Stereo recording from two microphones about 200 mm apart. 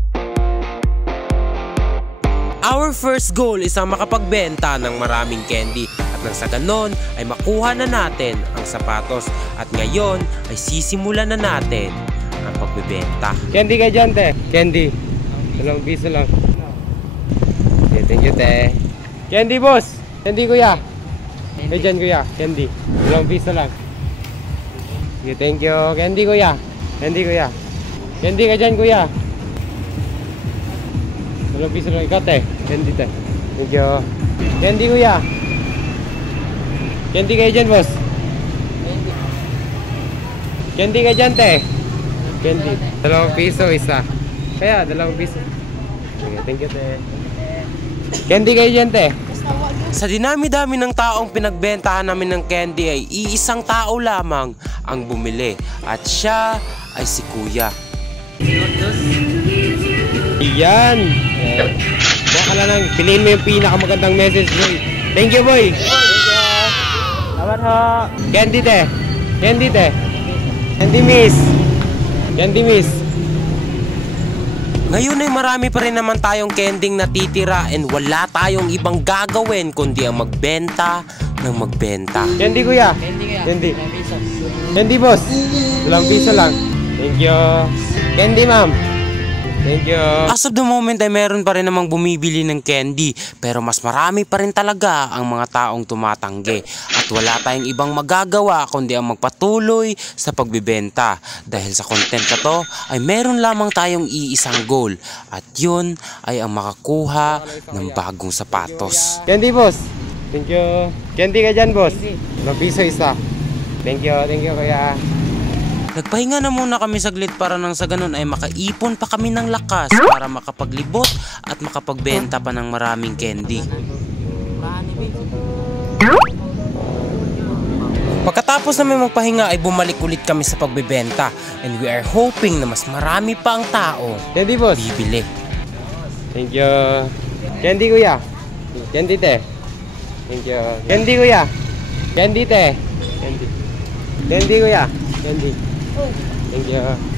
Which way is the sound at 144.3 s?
15° left (ahead or behind).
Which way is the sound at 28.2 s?
30° left (ahead or behind).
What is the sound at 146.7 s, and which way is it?
Speech, 15° left (ahead or behind).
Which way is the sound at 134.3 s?
20° left (ahead or behind).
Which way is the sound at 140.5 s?
20° left (ahead or behind).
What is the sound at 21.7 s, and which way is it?
Speech, 25° left (ahead or behind).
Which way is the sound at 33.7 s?
15° left (ahead or behind).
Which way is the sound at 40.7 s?
30° left (ahead or behind).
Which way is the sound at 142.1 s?
25° left (ahead or behind).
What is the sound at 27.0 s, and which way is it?
Speech, 10° left (ahead or behind).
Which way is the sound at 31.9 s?
30° left (ahead or behind).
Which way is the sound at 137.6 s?
10° left (ahead or behind).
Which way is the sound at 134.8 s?
Centre (ahead or behind).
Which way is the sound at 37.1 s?
25° left (ahead or behind).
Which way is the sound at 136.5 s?
35° left (ahead or behind).